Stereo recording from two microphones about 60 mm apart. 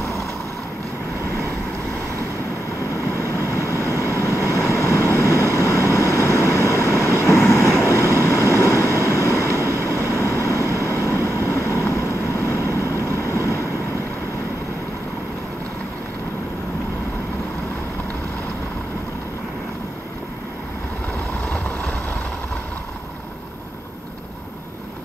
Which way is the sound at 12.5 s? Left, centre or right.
Right.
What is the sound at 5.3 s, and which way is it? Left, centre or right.
Vehicle, right.